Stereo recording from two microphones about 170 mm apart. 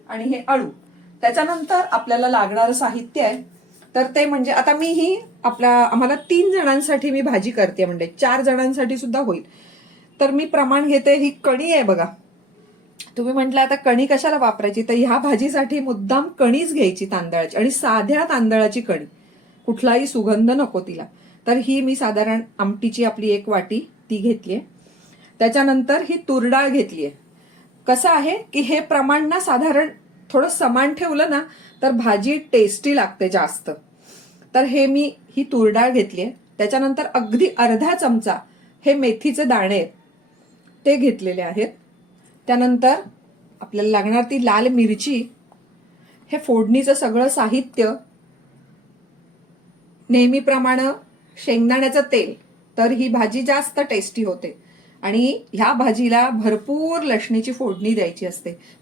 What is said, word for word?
आणि हे अळू. त्याच्यानंतर आपल्याला लागणारं साहित्य आहे तर ते म्हणजे आता मी ही आपल्या आम्हाला तीन जणांसाठी मी भाजी करते, म्हणजे चार जणांसाठी सुद्धा होईल. तर मी प्रमाण घेते. ही कणी आहे बघा. तुम्ही म्हटलं आता कणी कशाला वापरायची, तर ह्या भाजीसाठी मुद्दाम कणीच घ्यायची तांदळाची, आणि साध्या तांदळाची कणी, कुठलाही सुगंध नको तिला. तर ही मी साधारण आमटीची आपली एक वाटी ती घेतलीये. त्याच्यानंतर ही तुरडाळ घेतलीये. कसं आहे की हे प्रमाण ना साधारण थोडं समान ठेवलं ना तर भाजी टेस्टी लागते जास्त. तर हे मी ही तुरडाळ घेतलीये. त्याच्यानंतर अगदी अर्धा चमचा हे मेथीचे दाणे ते घेतलेले आहेत. त्यानंतर आपल्याला लागणार ती लाल मिरची. हे फोडणीचं सगळं साहित्य. नेहमीप्रमाणे शेंगदाण्याचं तेल, तर ही भाजी जास्त टेस्टी होते. आणि ह्या भाजीला भरपूर लसणीची फोडणी द्यायची असते.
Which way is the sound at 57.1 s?
50° right (ahead or behind).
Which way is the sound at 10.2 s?
50° right (ahead or behind).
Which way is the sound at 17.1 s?
45° right (ahead or behind).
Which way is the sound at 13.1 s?
40° right (ahead or behind).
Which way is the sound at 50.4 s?
55° right (ahead or behind).